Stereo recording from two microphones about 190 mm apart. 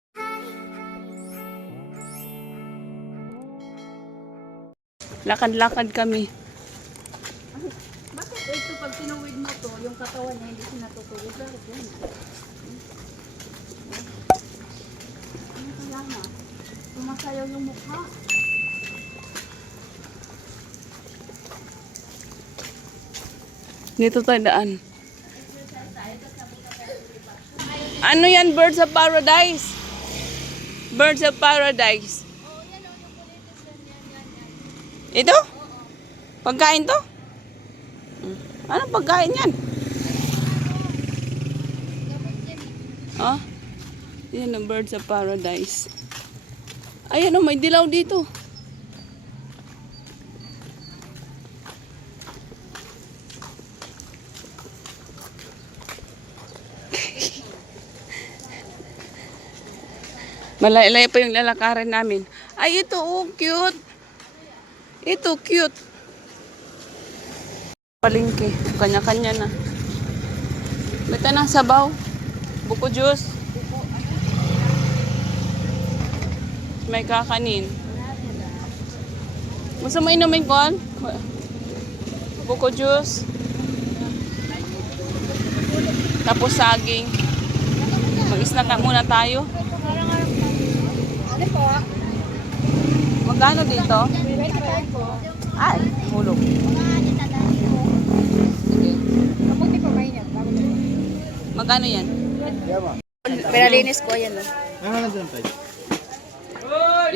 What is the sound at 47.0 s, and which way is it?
Speech, 35° right (ahead or behind).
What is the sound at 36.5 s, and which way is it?
Speech, centre (ahead or behind).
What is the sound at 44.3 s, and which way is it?
Speech, 30° right (ahead or behind).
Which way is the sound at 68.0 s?
10° right (ahead or behind).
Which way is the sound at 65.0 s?
15° left (ahead or behind).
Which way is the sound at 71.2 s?
15° right (ahead or behind).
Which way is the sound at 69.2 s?
Centre (ahead or behind).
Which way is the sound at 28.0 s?
10° left (ahead or behind).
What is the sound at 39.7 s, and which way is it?
Vehicle, 65° left (ahead or behind).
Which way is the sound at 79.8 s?
20° left (ahead or behind).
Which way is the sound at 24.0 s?
15° right (ahead or behind).